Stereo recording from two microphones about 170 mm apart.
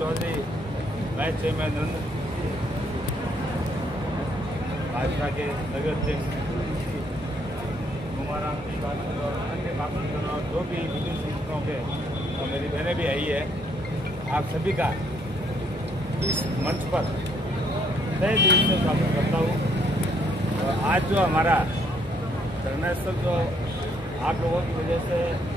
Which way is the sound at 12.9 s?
10° right (ahead or behind).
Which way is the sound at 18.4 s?
90° right.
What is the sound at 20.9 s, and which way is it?
Speech, 10° right (ahead or behind).